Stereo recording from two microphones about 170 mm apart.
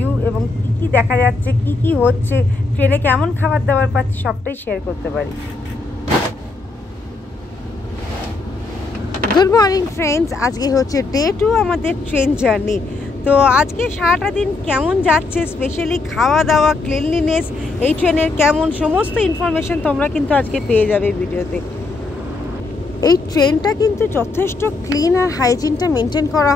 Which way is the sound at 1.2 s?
10° left (ahead or behind).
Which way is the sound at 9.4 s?
20° left (ahead or behind).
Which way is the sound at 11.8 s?
10° left (ahead or behind).